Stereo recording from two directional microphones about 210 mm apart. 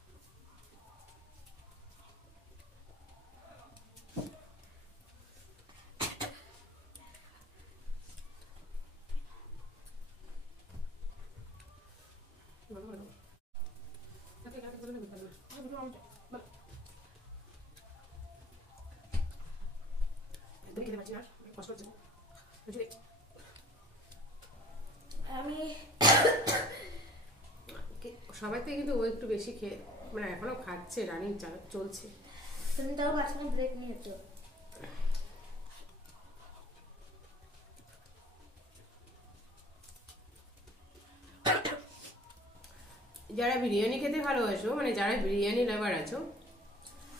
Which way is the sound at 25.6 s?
20° right (ahead or behind).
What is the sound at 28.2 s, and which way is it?
A woman's voice, centre (ahead or behind).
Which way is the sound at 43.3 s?
Centre (ahead or behind).